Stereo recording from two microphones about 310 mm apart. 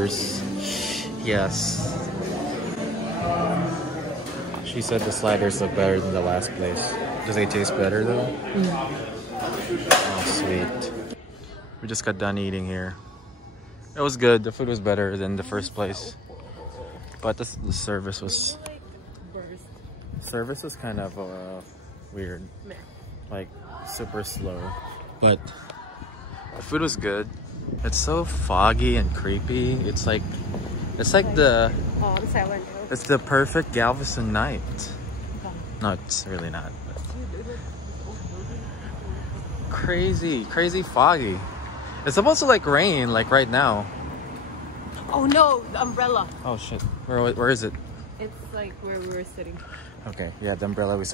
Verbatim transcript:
Yes. She said the sliders look better than the last place. Do they taste better though? Mm. Oh, sweet. We just got done eating here. It was good. The food was better than the first place. But the, the service was... Service was kind of uh, weird. Like, super slow. But the food was good. It's so foggy and creepy. It's like... It's like the... Oh, I'm silent. It's the perfect Galveston night. No, it's really not. Crazy, crazy foggy. It's supposed to like rain, like right now. Oh no, the umbrella. Oh shit. Where, where is it? It's like where we were sitting. Okay, yeah, the umbrella was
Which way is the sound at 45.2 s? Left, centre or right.
Left.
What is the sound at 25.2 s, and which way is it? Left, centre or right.
Speech, centre.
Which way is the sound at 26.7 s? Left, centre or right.
Centre.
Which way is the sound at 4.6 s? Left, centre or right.
Centre.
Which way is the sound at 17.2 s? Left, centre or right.
Centre.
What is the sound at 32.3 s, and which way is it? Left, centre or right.
Speech, left.